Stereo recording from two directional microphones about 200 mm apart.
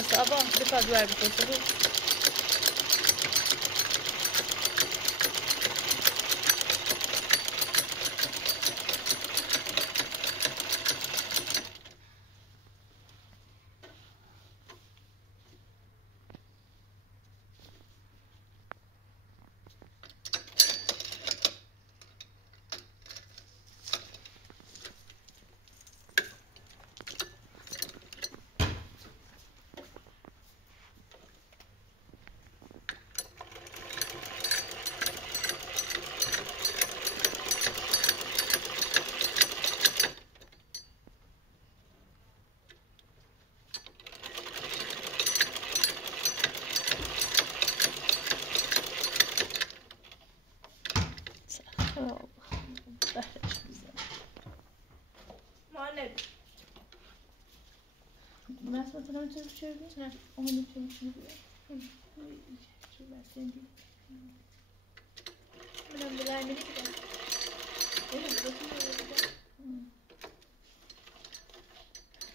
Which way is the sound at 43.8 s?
5° left (ahead or behind).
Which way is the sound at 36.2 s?
15° left (ahead or behind).